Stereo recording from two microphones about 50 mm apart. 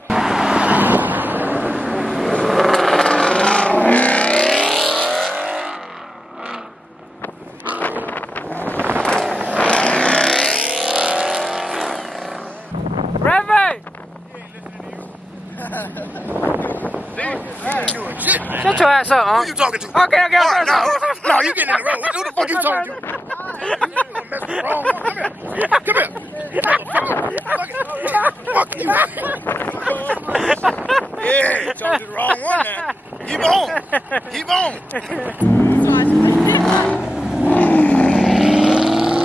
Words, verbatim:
Shut your ass up, huh? Who you talking to? Okay, okay, okay. No, no, you getting in the road. Who the fuck you talking to? You gonna mess with the wrong one. Come here. Come here. Fuck you. Yeah, you talking to the wrong one now. Keep on. Keep on.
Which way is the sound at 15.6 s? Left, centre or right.
Left.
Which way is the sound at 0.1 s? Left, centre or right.
Centre.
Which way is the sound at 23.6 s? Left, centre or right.
Centre.